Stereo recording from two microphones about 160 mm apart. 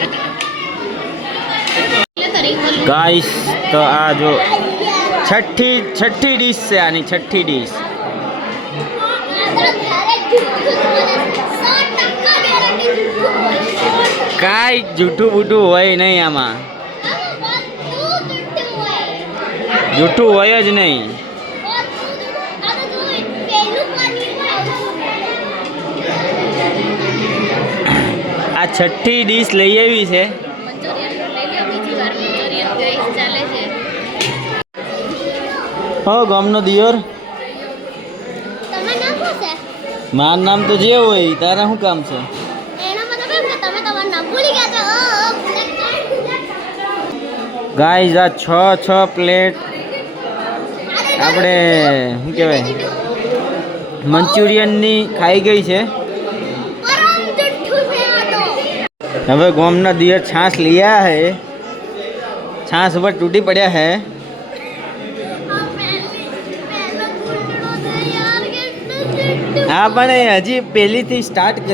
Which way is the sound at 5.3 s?
25° right (ahead or behind).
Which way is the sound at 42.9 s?
5° right (ahead or behind).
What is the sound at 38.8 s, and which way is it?
Children playing, 5° right (ahead or behind).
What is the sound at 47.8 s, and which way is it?
Speech, 10° left (ahead or behind).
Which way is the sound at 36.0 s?
20° right (ahead or behind).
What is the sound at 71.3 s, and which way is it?
Speech, 25° left (ahead or behind).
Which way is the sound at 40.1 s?
35° right (ahead or behind).